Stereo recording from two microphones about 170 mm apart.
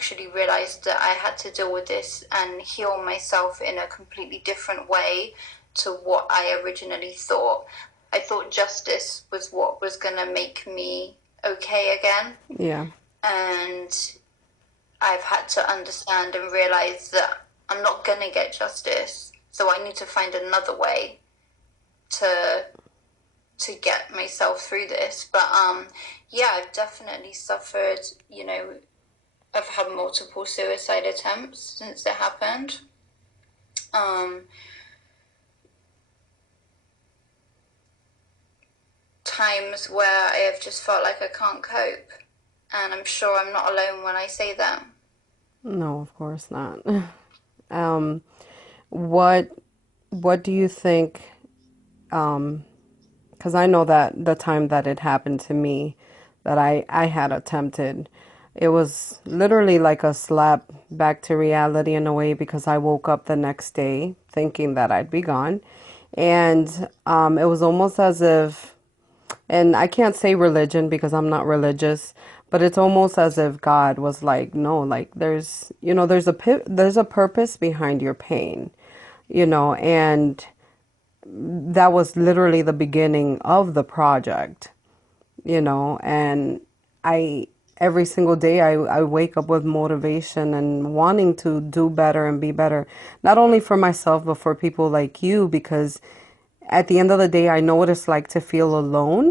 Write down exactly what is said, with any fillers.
actually realised that I had to deal with this and heal myself in a completely different way to what I originally thought. I thought justice was what was going to make me okay again. Yeah. And I've had to understand and realise that I'm not going to get justice. So I need to find another way to to get myself through this. But um, yeah, I've definitely suffered, you know, I've had multiple suicide attempts since it happened. Um, times where I have just felt like I can't cope. And I'm sure I'm not alone when I say that. No, of course not. um, what what do you think, um, because I know that the time that it happened to me, that I, I had attempted, it was literally like a slap back to reality in a way, because I woke up the next day thinking that I'd be gone. And um, it was almost as if, and I can't say religion because I'm not religious, but it's almost as if God was like, no, like there's, you know, there's a, there's a purpose behind your pain, you know, and that was literally the beginning of the project, you know, and I, every single day I, I wake up with motivation and wanting to do better and be better, not only for myself, but for people like you, because at the end of the day, I know what it's like to feel alone.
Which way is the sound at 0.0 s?
20° left (ahead or behind).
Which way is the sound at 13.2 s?
20° left (ahead or behind).